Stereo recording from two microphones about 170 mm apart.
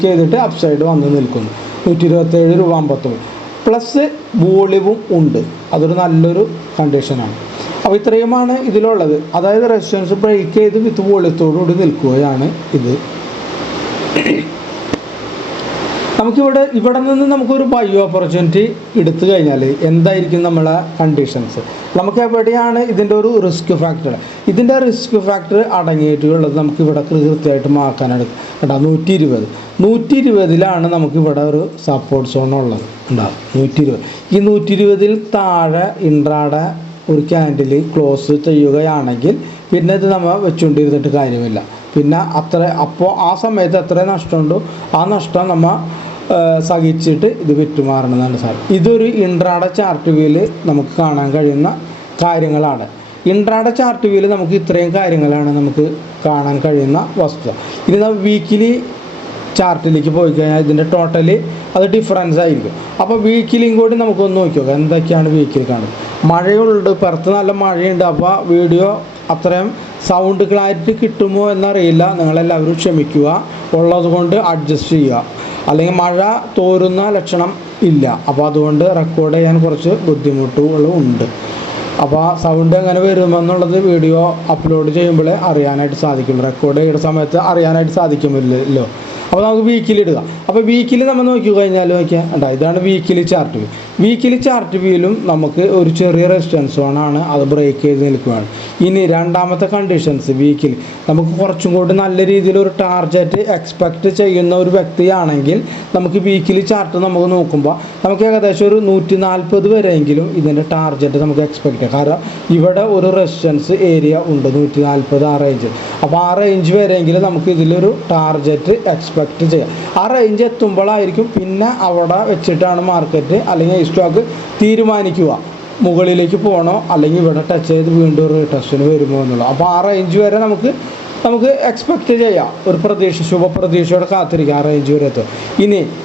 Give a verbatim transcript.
ചെയ്തിട്ട് up side വന്ന് നിൽക്കുന്നു. നൂറ്റി ഇരുപത്തേഴ് രൂപ അമ്പത്തൊമ്പത് പ്ലസ് വോളിയവും ഉണ്ട്. അതൊരു നല്ലൊരു കണ്ടീഷനാണ്. അപ്പോൾ ഇത്രയുമാണ് ഇതിലുള്ളത്. അതായത് റെസിസ്റ്റൻസ് ബ്രേക്ക് ചെയ്ത് വിത്ത് വോളിയത്തോടുകൂടി നിൽക്കുകയാണ് ഇത്. നമുക്കിവിടെ ഇവിടെ നിന്ന് നമുക്കൊരു ബൈ ഓപ്പർച്യൂണിറ്റി എടുത്തു കഴിഞ്ഞാൽ എന്തായിരിക്കും നമ്മളെ കണ്ടീഷൻസ്? നമുക്ക് എവിടെയാണ് ഇതിൻ്റെ ഒരു റിസ്ക് ഫാക്ടർ? ഇതിൻ്റെ റിസ്ക് ഫാക്ടർ അടങ്ങിയിട്ടുള്ളത് നമുക്ക് ഇവിടെ കൃത്യമായിട്ട് മാക്കാനാണ് കേട്ടോ. നൂറ്റി ഇരുപത് നൂറ്റി ഇരുപതിലാണ് നമുക്കിവിടെ ഒരു സപ്പോർട്ട് സോൺ ഉള്ളത് ഉണ്ടാകും. നൂറ്റി ഇരുപത് ഈ നൂറ്റി ഇരുപതിൽ താഴെ ഇൻട്രാഡേ ഒരു ക്യാൻഡിൽ ക്ലോസ് ചെയ്യുകയാണെങ്കിൽ പിന്നെ ഇത് നമ്മൾ വെച്ചുകൊണ്ടിരുന്നിട്ട് കാര്യമില്ല. പിന്നെ അത്ര അപ്പോൾ ആ സമയത്ത് എത്ര നഷ്ടമുണ്ടോ ആ നഷ്ടം നമ്മൾ സഹിച്ചിട്ട് ഇത് വിറ്റുമാറണമെന്നാണ് സാർ. ഇതൊരു ഇൻട്രാഡേ ചാർട്ട് വ്യൂവിൽ നമുക്ക് കാണാൻ കഴിയുന്ന കാര്യങ്ങളാണ്. ഇൻട്രാഡേ ചാർട്ട് വ്യൂവിൽ നമുക്ക് ഇത്രയും കാര്യങ്ങളാണ് നമുക്ക് കാണാൻ കഴിയുന്ന വസ്തുത. ഇനി നമ്മൾ വീക്കിലി ചാർട്ടിലേക്ക് പോയി കഴിഞ്ഞാൽ ഇതിൻ്റെ ടോട്ടലി അത് ഡിഫറൻസ് ആയിരിക്കും. അപ്പോൾ വീക്കിലിയും കൂടി നമുക്കൊന്ന് നോക്കി നോക്കാം എന്തൊക്കെയാണ് വീക്കിലി കാണുന്നത്. മഴയുണ്ട്, പുറത്ത് നല്ല മഴയുണ്ട്. അപ്പോൾ വീഡിയോ അത്രയും സൗണ്ട് ക്ലാരിറ്റി കിട്ടുമോ എന്നറിയില്ല, നിങ്ങളെല്ലാവരും ക്ഷമിക്കുക. ഉള്ളത് കൊണ്ട് അഡ്ജസ്റ്റ് ചെയ്യുക. അല്ലെങ്കിൽ മഴ തോരുന്ന ലക്ഷണം ഇല്ല, അപ്പോൾ അതുകൊണ്ട് റെക്കോർഡ് ചെയ്യാൻ കുറച്ച് ബുദ്ധിമുട്ടുകളും ഉണ്ട്. അപ്പോൾ സൗണ്ട് എങ്ങനെ വരുമെന്നുള്ളത് വീഡിയോ അപ്ലോഡ് ചെയ്യുമ്പോഴേ അറിയാനായിട്ട് സാധിക്കുള്ളൂ. റെക്കോർഡ് ചെയ്യുന്ന സമയത്ത് അറിയാനായിട്ട് സാധിക്കുമല്ലോ. അപ്പോൾ നമുക്ക് വീക്കിലി ഇടുക. അപ്പോൾ വീക്കിലി നമ്മൾ നോക്കി കഴിഞ്ഞാൽ നോക്കിയാൽ ഉണ്ടാ ഇതാണ് weekly chart view. Weekly chart വ്യൂവിലും നമുക്ക് ഒരു ചെറിയ റെസിസ്റ്റൻസ് സോണാണ്, അത് ബ്രേക്ക് ചെയ്ത് നിൽക്കുകയാണ്. ഇനി രണ്ടാമത്തെ കണ്ടീഷൻസ് വീക്കിലി നമുക്ക് കുറച്ചും കൂടി നല്ല രീതിയിൽ ഒരു ടാർഗറ്റ് എക്സ്പെക്റ്റ് ചെയ്യുന്ന ഒരു വ്യക്തിയാണെങ്കിൽ നമുക്ക് വീക്കിലി ചാർട്ട് നമുക്ക് നോക്കുമ്പോൾ നമുക്ക് ഏകദേശം ഒരു നൂറ്റി നാൽപ്പത് വരെയെങ്കിലും ഇതിൻ്റെ ടാർഗറ്റ് നമുക്ക് എക്സ്പെക്റ്റ് ചെയ്യാം. കാരണം ഇവിടെ ഒരു റെസിസ്റ്റൻസ് ഏരിയ ഉണ്ട് നൂറ്റി നാൽപ്പത് ആ റേഞ്ച്. അപ്പോൾ ആ റേഞ്ച് വരെയെങ്കിലും നമുക്ക് ഇതിലൊരു ടാർഗറ്റ് എക്സ്പെക്ട് ചെയ്യാം. ആ റേഞ്ച് എത്തുമ്പോഴായിരിക്കും പിന്നെ അവിടെ വെച്ചിട്ടാണ് മാർക്കറ്റ് അല്ലെങ്കിൽ ഈ സ്റ്റോക്ക് തീരുമാനിക്കുക മുകളിലേക്ക് പോകണോ അല്ലെങ്കിൽ ഇവിടെ ടച്ച് ചെയ്ത് വീണ്ടും ഒരു ടെസ്റ്റിന് വരുമോ എന്നുള്ളത്. അപ്പോൾ ആ റേഞ്ച് വരെ നമുക്ക് നമുക്ക് എക്സ്പെക്റ്റ് ചെയ്യാം. ഒരു പ്രതീക്ഷ ശുഭപ്രതീക്ഷയോടെ കാത്തിരിക്കാം ആ റേഞ്ച് വരെ എത്തും. ഇനി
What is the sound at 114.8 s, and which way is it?
A man's voice, 30° left (ahead or behind).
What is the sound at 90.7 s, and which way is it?
A man's voice, 30° left (ahead or behind).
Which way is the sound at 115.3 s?
40° left (ahead or behind).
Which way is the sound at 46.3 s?
35° left (ahead or behind).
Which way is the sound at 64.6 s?
30° left (ahead or behind).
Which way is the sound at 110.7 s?
45° left (ahead or behind).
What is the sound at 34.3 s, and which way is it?
Speech, 30° left (ahead or behind).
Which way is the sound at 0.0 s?
25° left (ahead or behind).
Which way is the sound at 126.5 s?
50° left (ahead or behind).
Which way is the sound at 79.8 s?
50° left (ahead or behind).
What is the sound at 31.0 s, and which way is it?
Speech, 40° left (ahead or behind).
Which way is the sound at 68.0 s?
30° left (ahead or behind).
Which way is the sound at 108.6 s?
45° left (ahead or behind).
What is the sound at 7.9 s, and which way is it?
A man's voice, 25° left (ahead or behind).